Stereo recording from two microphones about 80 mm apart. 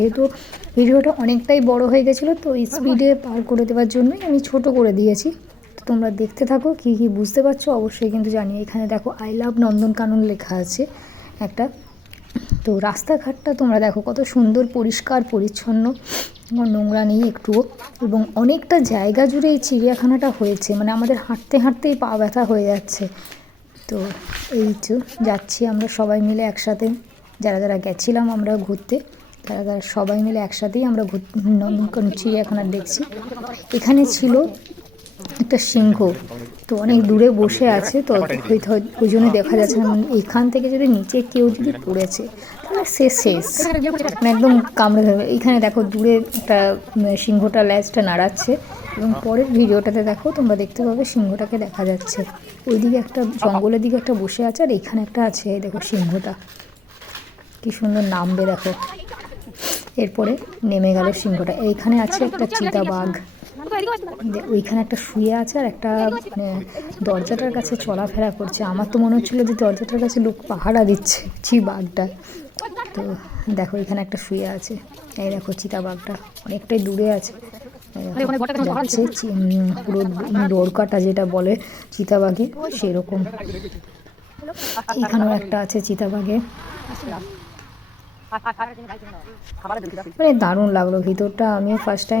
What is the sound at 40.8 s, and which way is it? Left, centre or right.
Speech, left.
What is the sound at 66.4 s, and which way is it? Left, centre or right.
A woman's voice, left.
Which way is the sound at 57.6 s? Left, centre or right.
Left.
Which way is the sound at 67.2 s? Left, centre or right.
Left.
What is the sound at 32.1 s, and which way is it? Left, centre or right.
A woman's voice, left.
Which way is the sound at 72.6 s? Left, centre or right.
Left.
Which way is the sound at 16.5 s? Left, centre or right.
Left.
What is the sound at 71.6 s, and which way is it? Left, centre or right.
A woman's voice, left.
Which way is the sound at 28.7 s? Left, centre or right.
Left.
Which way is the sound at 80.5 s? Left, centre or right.
Left.